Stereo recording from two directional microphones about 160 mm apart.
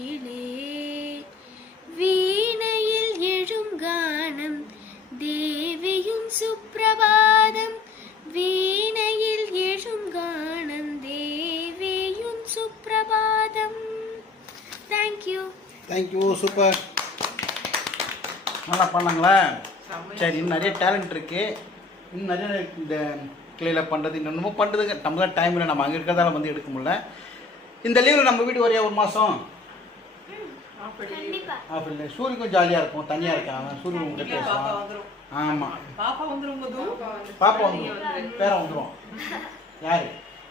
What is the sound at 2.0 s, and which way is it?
Music, 15° right (ahead or behind).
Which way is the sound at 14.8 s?
10° right (ahead or behind).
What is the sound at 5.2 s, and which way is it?
Female singing, 10° right (ahead or behind).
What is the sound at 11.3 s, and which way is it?
Music, 10° right (ahead or behind).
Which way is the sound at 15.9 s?
45° left (ahead or behind).